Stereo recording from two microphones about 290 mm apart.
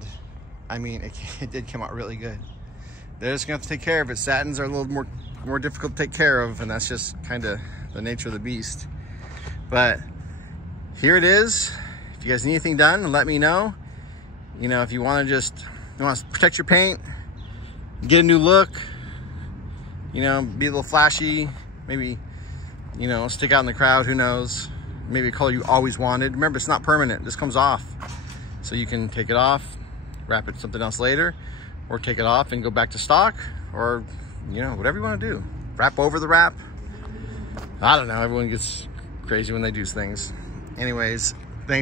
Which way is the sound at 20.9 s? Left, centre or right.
Centre.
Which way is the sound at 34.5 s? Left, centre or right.
Centre.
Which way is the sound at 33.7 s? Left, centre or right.
Centre.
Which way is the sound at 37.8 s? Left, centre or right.
Centre.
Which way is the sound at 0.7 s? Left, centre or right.
Centre.